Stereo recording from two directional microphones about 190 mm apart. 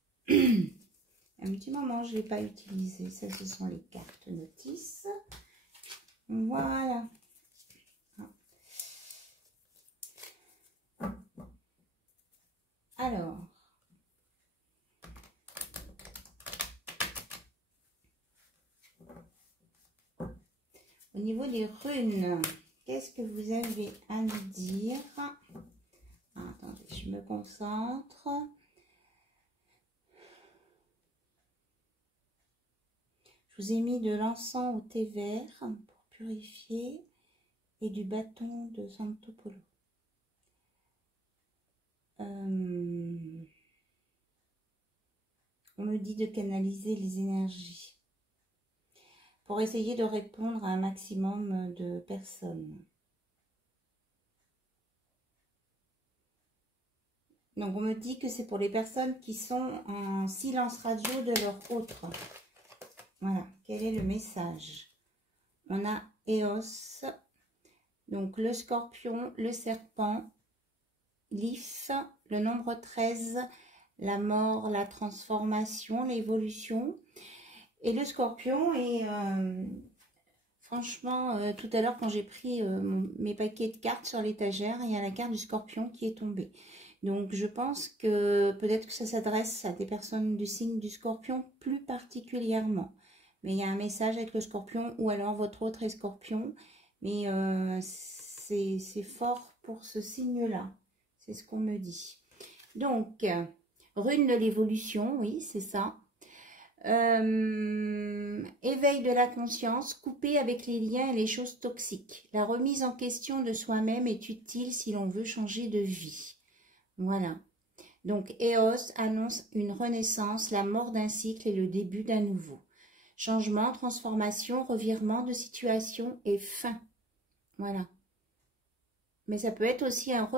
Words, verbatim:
Un petit moment, je ne l'ai pas utilisé. Ça, ce sont les cartes notices. Voilà. Alors, au niveau des runes, qu'est-ce que vous avez à nous dire? Ah, attendez, je me concentre. Je vous ai mis de l'encens au thé vert pour purifier et du bâton de Santo Polo. Euh, on me dit de canaliser les énergies pour essayer de répondre à un maximum de personnes. Donc on me dit que c'est pour les personnes qui sont en silence radio de leur autre. Voilà, quel est le message? On a Eos, donc le scorpion, le serpent, l'If, le nombre treize, la mort, la transformation, l'évolution. Et le scorpion, et euh, franchement, euh, tout à l'heure quand j'ai pris euh, mon, mes paquets de cartes sur l'étagère, il y a la carte du scorpion qui est tombée. Donc je pense que peut-être que ça s'adresse à des personnes du signe du scorpion plus particulièrement. Mais il y a un message avec le scorpion, ou alors votre autre est scorpion. Mais euh, c'est fort pour ce signe-là. C'est ce qu'on me dit. Donc, rune de l'évolution, oui, c'est ça. Euh, éveil de la conscience, couper avec les liens et les choses toxiques. La remise en question de soi-même est utile si l'on veut changer de vie. Voilà. Donc, Eos annonce une renaissance, la mort d'un cycle et le début d'un nouveau. Changement, transformation, revirement de situation et fin. Voilà. Mais ça peut être aussi un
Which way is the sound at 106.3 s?
45° right (ahead or behind).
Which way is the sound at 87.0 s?
35° right (ahead or behind).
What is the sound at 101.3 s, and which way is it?
A woman's voice, 40° right (ahead or behind).